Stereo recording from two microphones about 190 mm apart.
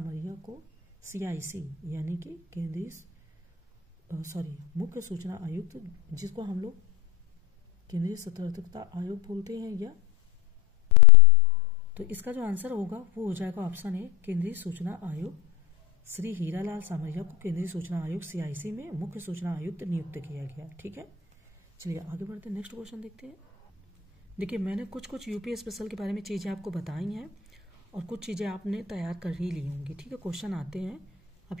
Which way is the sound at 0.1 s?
15° right (ahead or behind).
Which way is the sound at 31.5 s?
5° right (ahead or behind).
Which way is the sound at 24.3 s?
5° right (ahead or behind).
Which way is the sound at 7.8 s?
20° right (ahead or behind).